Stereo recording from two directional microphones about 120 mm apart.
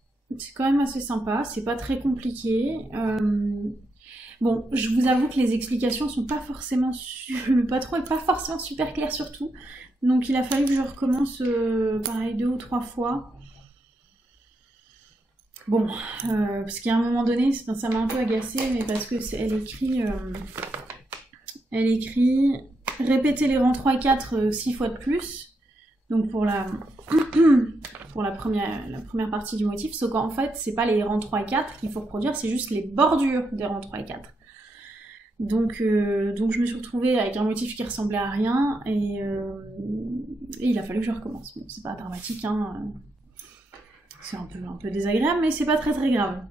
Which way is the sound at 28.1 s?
15° right (ahead or behind).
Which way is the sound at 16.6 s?
15° right (ahead or behind).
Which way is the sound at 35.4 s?
15° right (ahead or behind).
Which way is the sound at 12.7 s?
30° right (ahead or behind).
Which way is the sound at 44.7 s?
15° right (ahead or behind).